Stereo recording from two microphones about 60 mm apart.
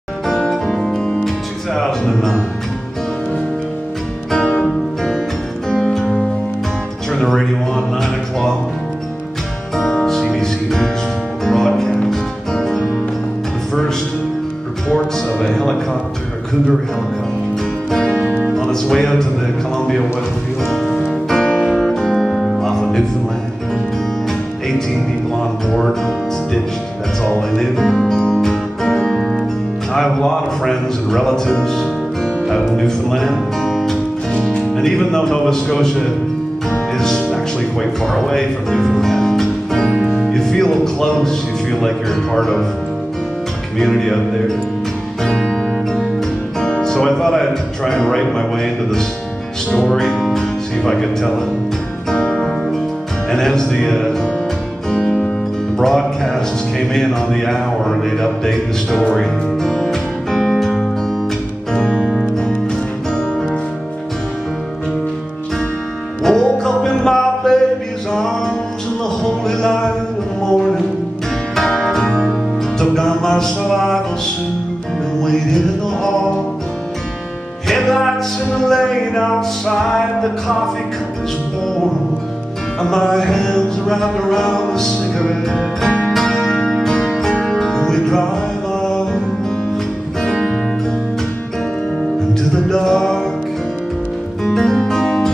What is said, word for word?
two thousand nine. Turn the radio on, nine o'clock. C B C News broadcast. The first reports of a helicopter, a Cougar helicopter, on its way out to the Columbia oil field off of Newfoundland. eighteen people on board. It's ditched. That's all they knew. I have a lot of friends and relatives out in Newfoundland. And even though Nova Scotia is actually quite far away from Newfoundland, you feel close. You feel like you're part of a community out there. So I thought I'd try and write my way into this story, see if I could tell it. And as the, uh, the broadcasts came in on the hour, they'd update the story. Woke up in my baby's arms in the holy light of the morning. Took down my survival suit and waited in the hall. Headlights in the lane outside, the coffee cup is warm, and my hands are wrapped around the cigarette. And we drive off into the dark.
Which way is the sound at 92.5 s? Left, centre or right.
Centre.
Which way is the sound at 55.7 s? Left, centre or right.
Centre.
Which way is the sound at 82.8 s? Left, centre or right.
Centre.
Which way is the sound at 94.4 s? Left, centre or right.
Centre.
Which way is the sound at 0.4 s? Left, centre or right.
Centre.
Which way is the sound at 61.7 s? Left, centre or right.
Centre.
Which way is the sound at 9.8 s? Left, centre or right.
Centre.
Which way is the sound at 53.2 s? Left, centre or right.
Centre.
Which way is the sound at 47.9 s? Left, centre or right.
Centre.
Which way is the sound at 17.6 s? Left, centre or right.
Centre.